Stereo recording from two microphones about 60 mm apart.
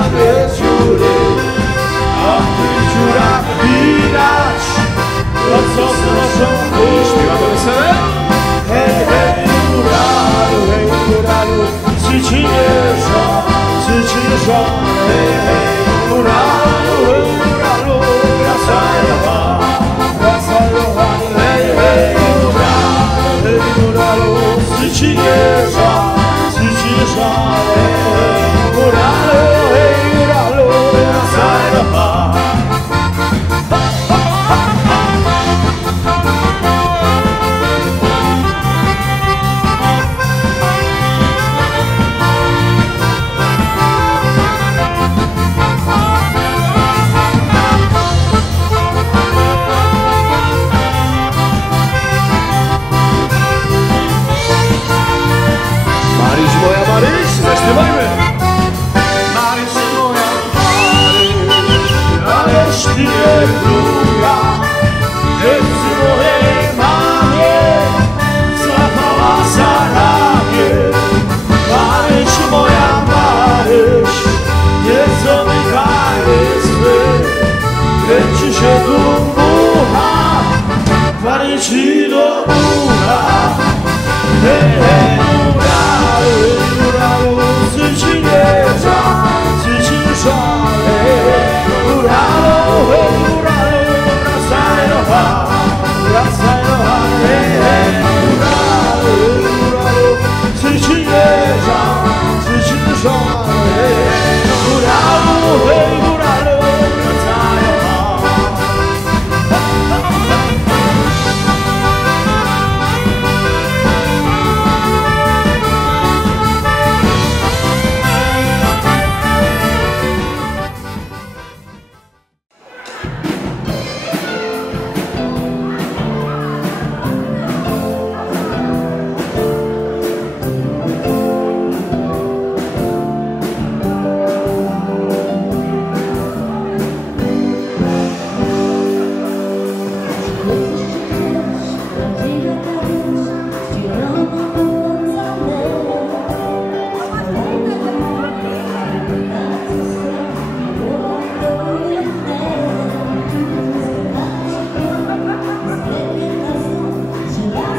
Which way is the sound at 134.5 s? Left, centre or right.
Centre.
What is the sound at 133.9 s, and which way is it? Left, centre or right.
Music, centre.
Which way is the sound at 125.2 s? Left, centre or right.
Centre.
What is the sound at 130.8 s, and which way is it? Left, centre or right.
Music, left.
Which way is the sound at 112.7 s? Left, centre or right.
Centre.